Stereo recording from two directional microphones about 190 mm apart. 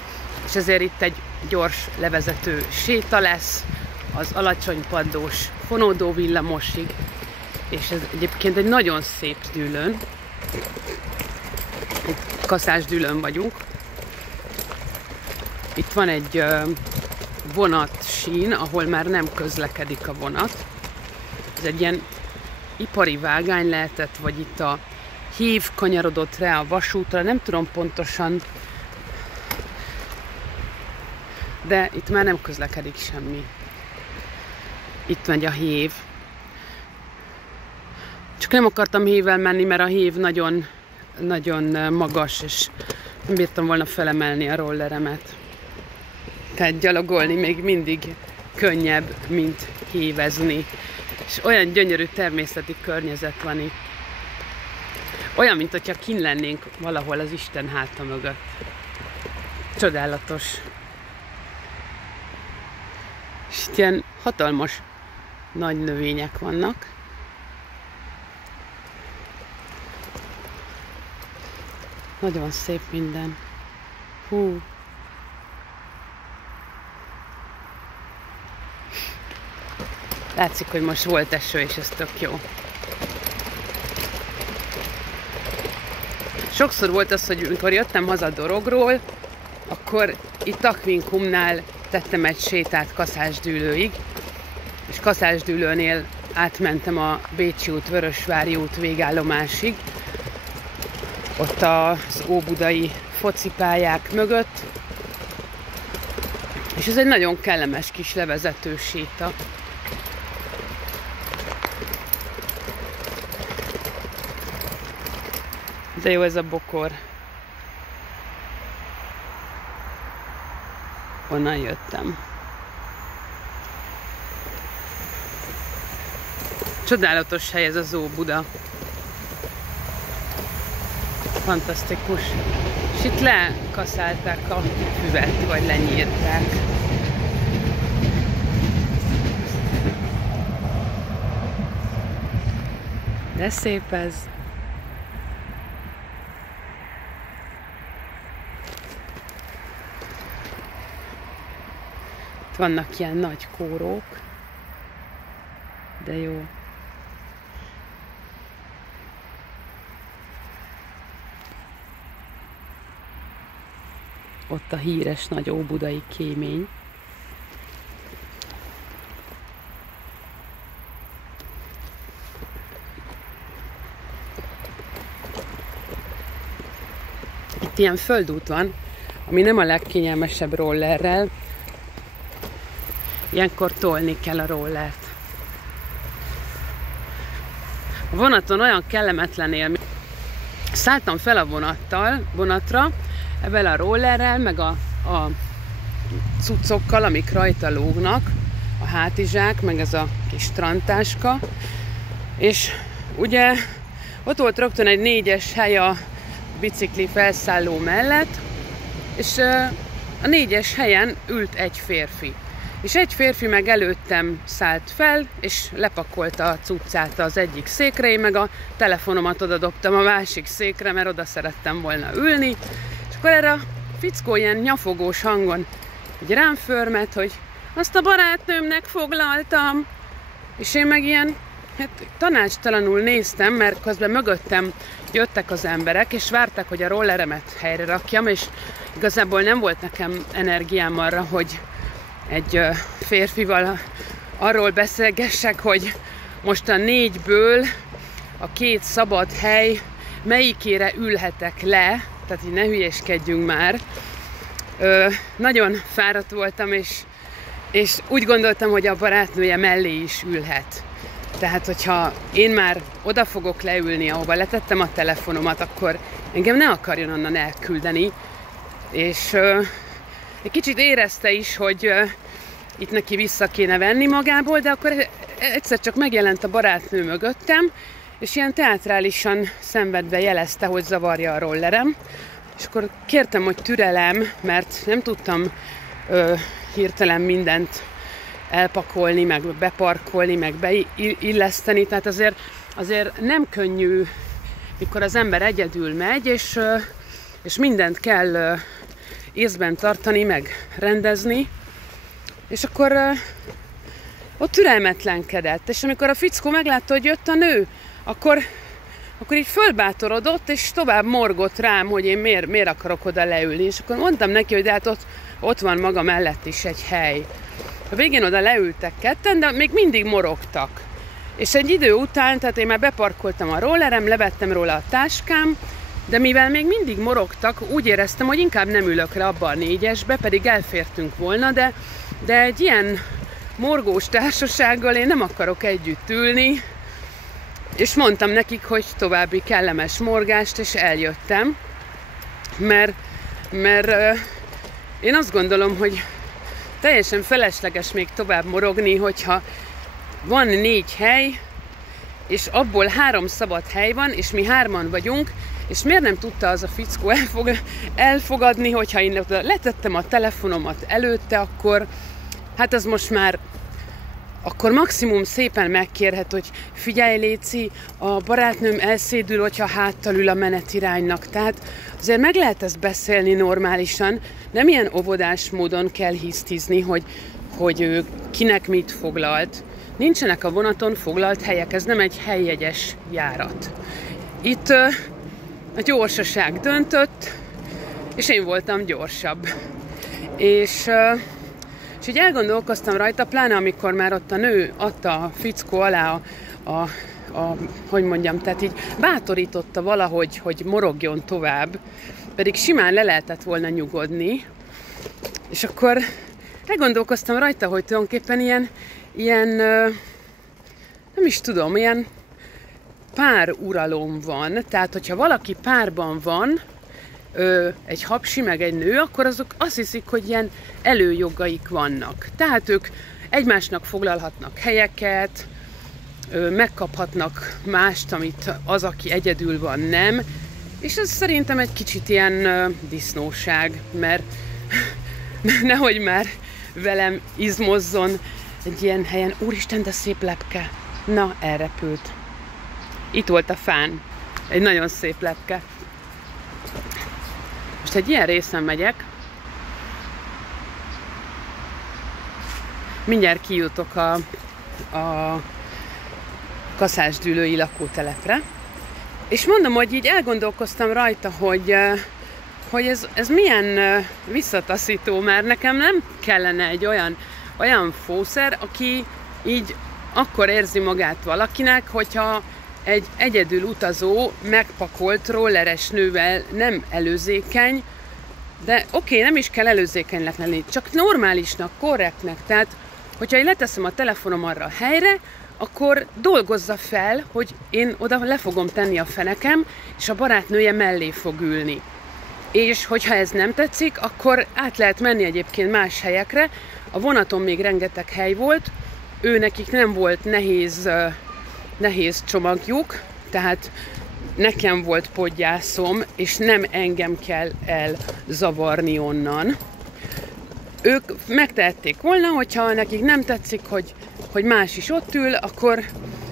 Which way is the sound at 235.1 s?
5° left (ahead or behind).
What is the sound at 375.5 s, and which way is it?
Speech, 20° left (ahead or behind).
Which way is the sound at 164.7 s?
10° right (ahead or behind).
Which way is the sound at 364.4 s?
15° left (ahead or behind).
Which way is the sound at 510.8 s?
10° left (ahead or behind).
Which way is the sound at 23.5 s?
5° left (ahead or behind).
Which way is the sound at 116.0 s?
Centre (ahead or behind).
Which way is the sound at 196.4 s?
15° left (ahead or behind).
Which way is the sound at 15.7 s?
5° left (ahead or behind).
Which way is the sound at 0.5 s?
15° left (ahead or behind).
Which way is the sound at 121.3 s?
5° left (ahead or behind).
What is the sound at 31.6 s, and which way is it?
Speech, 10° left (ahead or behind).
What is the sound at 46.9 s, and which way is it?
Speech, 10° left (ahead or behind).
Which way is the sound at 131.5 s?
Centre (ahead or behind).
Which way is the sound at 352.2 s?
10° left (ahead or behind).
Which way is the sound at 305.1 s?
10° left (ahead or behind).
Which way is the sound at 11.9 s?
5° left (ahead or behind).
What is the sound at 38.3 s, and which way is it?
Speech, centre (ahead or behind).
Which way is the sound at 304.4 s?
15° left (ahead or behind).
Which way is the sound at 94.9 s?
10° left (ahead or behind).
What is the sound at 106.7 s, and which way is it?
Speech, 10° left (ahead or behind).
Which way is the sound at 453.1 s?
5° left (ahead or behind).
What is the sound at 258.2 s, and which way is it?
Speech, 10° left (ahead or behind).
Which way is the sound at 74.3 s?
20° right (ahead or behind).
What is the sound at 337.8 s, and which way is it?
Speech, 15° left (ahead or behind).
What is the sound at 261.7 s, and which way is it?
Speech, 15° left (ahead or behind).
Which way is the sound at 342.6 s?
15° left (ahead or behind).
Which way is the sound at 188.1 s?
5° left (ahead or behind).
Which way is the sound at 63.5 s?
5° left (ahead or behind).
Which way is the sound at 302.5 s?
15° left (ahead or behind).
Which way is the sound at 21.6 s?
Centre (ahead or behind).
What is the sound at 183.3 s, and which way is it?
Speech, 5° left (ahead or behind).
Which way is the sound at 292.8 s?
10° right (ahead or behind).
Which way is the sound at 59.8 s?
5° left (ahead or behind).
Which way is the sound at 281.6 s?
10° left (ahead or behind).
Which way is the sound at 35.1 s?
5° left (ahead or behind).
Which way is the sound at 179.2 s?
20° left (ahead or behind).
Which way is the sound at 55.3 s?
5° left (ahead or behind).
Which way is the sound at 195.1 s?
10° right (ahead or behind).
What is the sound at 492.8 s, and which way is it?
Speech, 10° left (ahead or behind).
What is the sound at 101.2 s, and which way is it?
Speech, 10° left (ahead or behind).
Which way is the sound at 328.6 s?
5° left (ahead or behind).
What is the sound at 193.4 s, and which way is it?
Speech, 10° right (ahead or behind).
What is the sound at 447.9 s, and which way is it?
Speech, 5° left (ahead or behind).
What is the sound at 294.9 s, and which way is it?
Speech, centre (ahead or behind).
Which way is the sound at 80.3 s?
10° left (ahead or behind).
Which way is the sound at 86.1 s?
5° left (ahead or behind).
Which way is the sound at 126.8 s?
5° left (ahead or behind).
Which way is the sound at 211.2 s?
5° left (ahead or behind).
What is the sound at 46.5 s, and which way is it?
Speech, 10° left (ahead or behind).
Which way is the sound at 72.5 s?
5° left (ahead or behind).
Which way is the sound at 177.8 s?
Centre (ahead or behind).